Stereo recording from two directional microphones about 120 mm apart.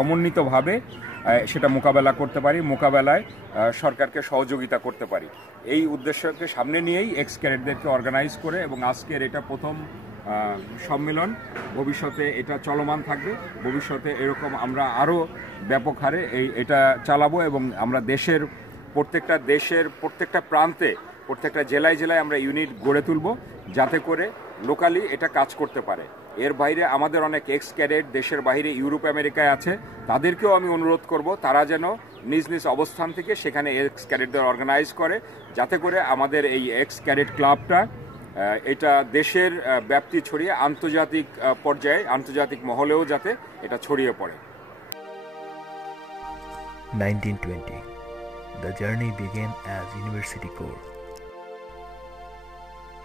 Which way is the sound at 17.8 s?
25° left (ahead or behind).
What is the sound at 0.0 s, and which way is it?
Speech, 30° left (ahead or behind).